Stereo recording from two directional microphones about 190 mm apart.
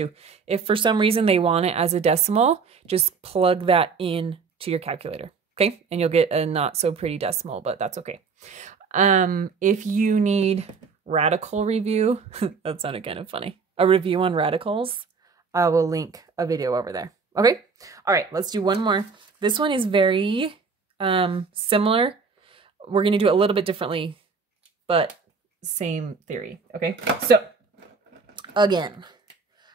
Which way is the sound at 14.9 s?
20° right (ahead or behind).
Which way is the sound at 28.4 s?
25° right (ahead or behind).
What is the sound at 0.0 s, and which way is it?
Speech, 30° right (ahead or behind).